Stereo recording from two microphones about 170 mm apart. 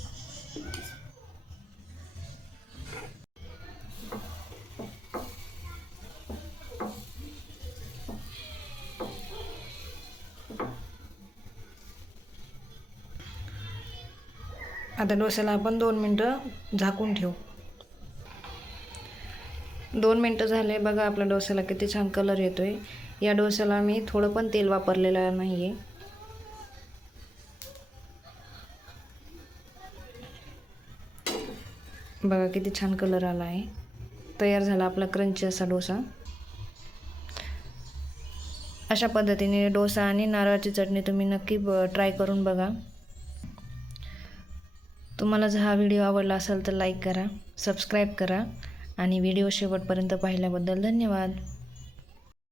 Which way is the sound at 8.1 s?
20° left (ahead or behind).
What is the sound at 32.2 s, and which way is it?
Speech, centre (ahead or behind).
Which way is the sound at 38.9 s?
Centre (ahead or behind).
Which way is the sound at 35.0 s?
5° right (ahead or behind).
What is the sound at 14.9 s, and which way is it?
Speech, centre (ahead or behind).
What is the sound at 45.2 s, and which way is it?
A woman's voice, centre (ahead or behind).